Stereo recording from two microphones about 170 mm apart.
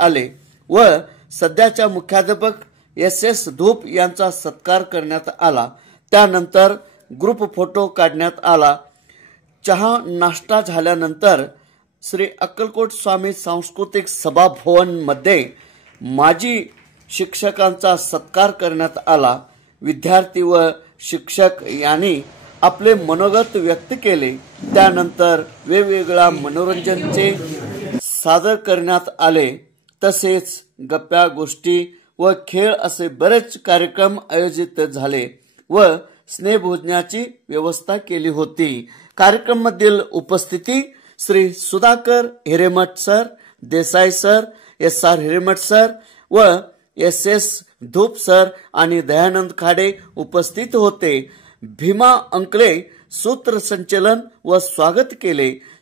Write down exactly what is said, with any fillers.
आले व सध्याच्या मुख्याध्यापक एस एस धूप यांचा सत्कार करण्यात आला। त्यानंतर ग्रुप फोटो काढण्यात आला। चहा नाश्ता झाल्यानंतर श्री अक्कलकोट स्वामी सांस्कृतिक सभाभवन मध्ये माजी शिक्षकांचा सत्कार करण्यात आला। विद्यार्थी व शिक्षक यांनी आपले मनोगत व्यक्त केले। त्यानंतर वेगवेगळ्या मनोरंजनचे सादर करण्यात आले। तसेच गप्पा गोष्टी व खेळ असे बरेच कार्यक्रम आयोजित झाले व स्नेहभोजनाची व्यवस्था केली होती। कार्यक्रमामधील उपस्थिती Shri Sudhakar Hiremath sir, Desai sir, S R Hiremath sir व एस एस धूप सर आणि दयानंद खाडे उपस्थित होते। भीमा अंकले सूत्रसंचलन व स्वागत केले।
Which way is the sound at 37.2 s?
30° right (ahead or behind).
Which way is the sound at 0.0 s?
40° right (ahead or behind).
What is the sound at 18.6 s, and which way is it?
A man's voice, 35° right (ahead or behind).